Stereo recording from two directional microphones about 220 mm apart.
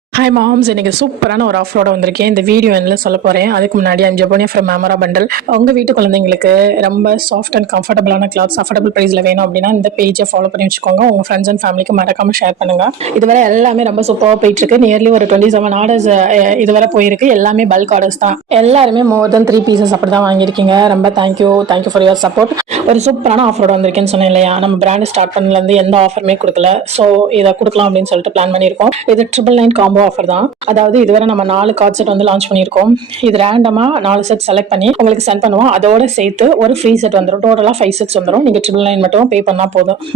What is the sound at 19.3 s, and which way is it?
A woman's voice, 15° right (ahead or behind).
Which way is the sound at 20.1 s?
20° right (ahead or behind).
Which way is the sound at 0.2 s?
50° right (ahead or behind).